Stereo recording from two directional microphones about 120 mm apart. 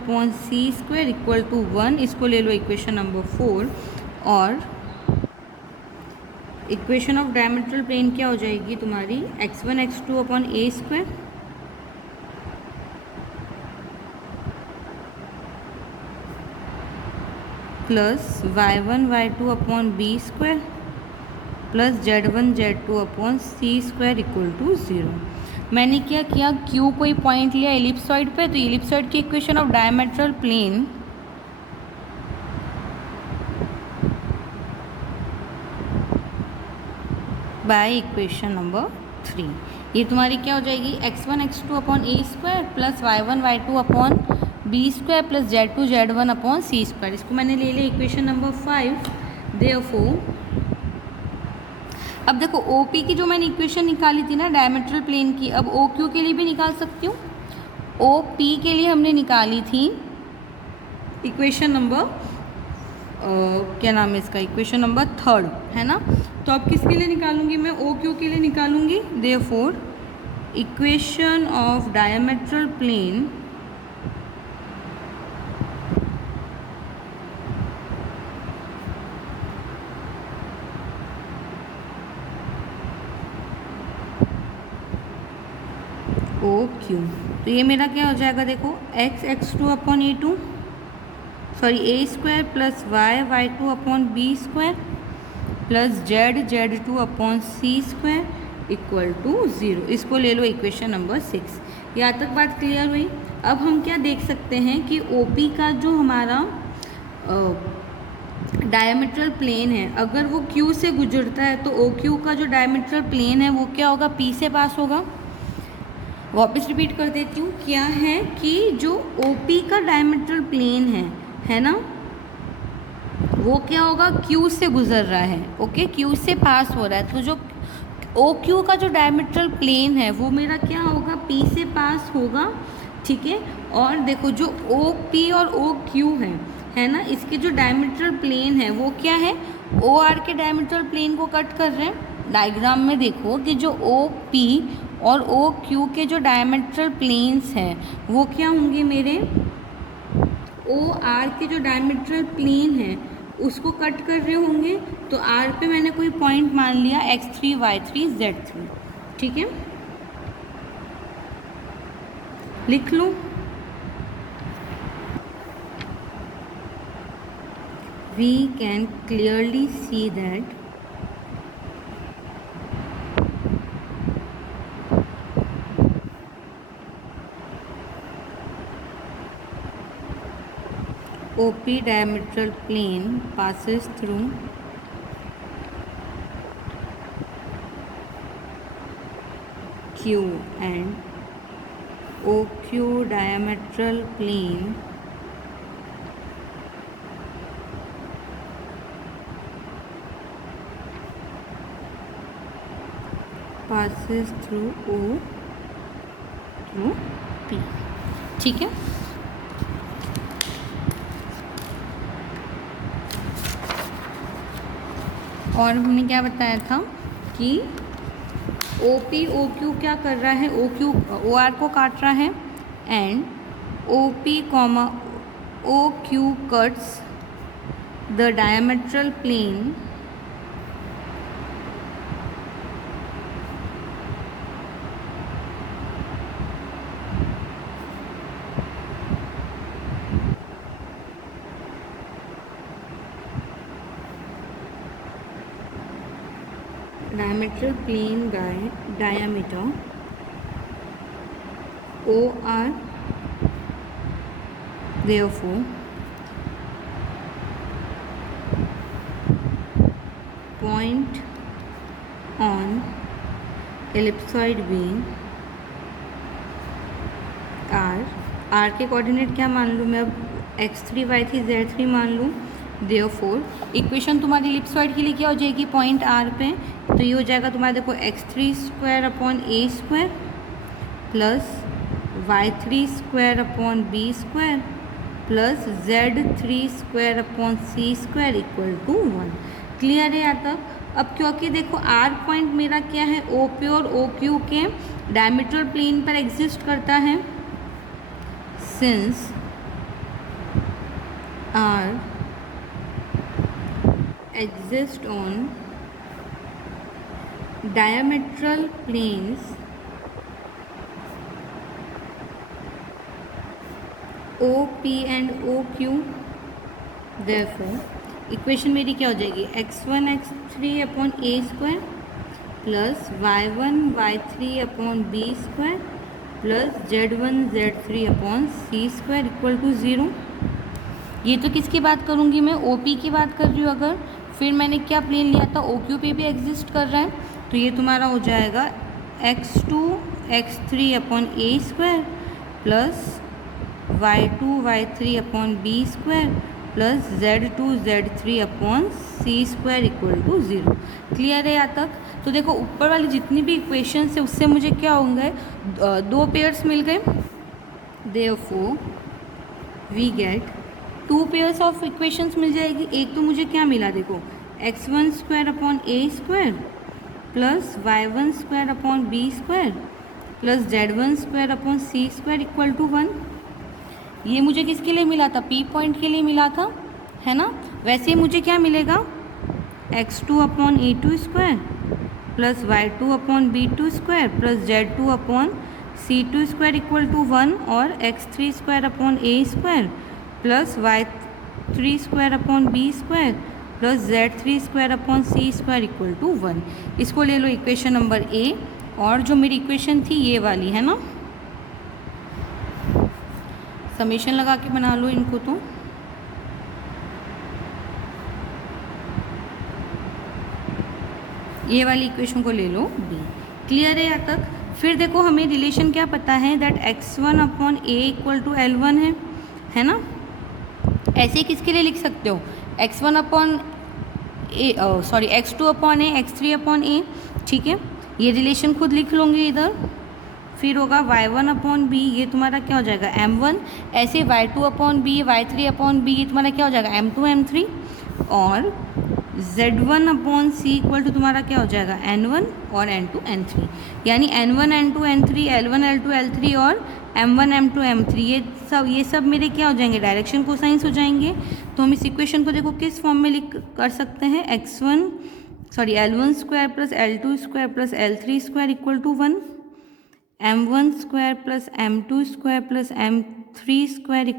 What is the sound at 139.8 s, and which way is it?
A woman's voice, 60° right (ahead or behind).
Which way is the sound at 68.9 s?
90° right.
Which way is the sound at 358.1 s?
90° right.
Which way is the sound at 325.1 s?
90° right.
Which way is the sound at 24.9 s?
90° right.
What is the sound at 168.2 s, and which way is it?
Speech, 90° right.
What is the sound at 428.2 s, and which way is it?
A woman's voice, 90° right.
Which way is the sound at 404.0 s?
65° right (ahead or behind).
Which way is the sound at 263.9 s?
90° right.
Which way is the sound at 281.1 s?
90° right.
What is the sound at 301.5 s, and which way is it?
Speech, 90° right.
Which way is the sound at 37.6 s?
75° right (ahead or behind).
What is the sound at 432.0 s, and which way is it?
A woman's voice, 90° right.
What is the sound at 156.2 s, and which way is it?
A woman's voice, 90° right.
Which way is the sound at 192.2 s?
85° right.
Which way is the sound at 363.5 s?
90° right.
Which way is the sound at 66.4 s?
90° right.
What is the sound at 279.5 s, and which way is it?
A woman's voice, 90° right.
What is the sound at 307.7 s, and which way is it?
A woman's voice, 90° right.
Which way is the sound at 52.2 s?
55° right (ahead or behind).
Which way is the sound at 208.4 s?
50° right (ahead or behind).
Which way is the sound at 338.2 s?
85° right.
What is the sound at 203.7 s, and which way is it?
Speech, 90° right.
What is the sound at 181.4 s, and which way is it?
Speech, 90° right.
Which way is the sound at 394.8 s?
90° right.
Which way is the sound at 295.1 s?
90° right.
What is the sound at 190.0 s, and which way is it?
A woman's voice, 75° right (ahead or behind).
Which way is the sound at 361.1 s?
70° right (ahead or behind).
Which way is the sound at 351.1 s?
85° right.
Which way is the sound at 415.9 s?
90° right.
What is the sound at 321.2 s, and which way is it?
A woman's voice, 90° right.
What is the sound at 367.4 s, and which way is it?
A woman's voice, 90° right.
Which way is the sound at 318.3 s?
90° right.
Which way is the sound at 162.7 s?
90° right.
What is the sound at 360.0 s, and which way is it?
A woman's voice, 90° right.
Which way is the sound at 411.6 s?
90° right.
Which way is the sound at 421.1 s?
80° right.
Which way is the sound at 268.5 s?
90° right.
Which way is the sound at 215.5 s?
90° right.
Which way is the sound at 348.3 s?
90° right.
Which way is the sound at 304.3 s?
90° right.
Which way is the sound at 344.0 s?
75° right (ahead or behind).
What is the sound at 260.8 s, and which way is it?
Speech, 90° right.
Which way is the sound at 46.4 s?
50° right (ahead or behind).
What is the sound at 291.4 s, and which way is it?
A woman's voice, 90° right.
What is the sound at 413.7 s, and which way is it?
A woman's voice, 90° right.